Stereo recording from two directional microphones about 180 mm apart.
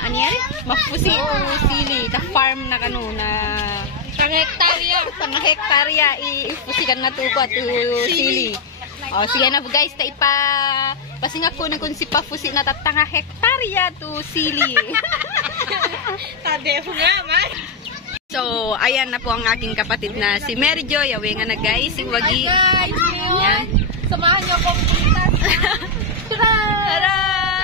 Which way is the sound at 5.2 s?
25° left (ahead or behind).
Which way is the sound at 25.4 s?
5° right (ahead or behind).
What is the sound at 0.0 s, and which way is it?
Children playing, 10° left (ahead or behind).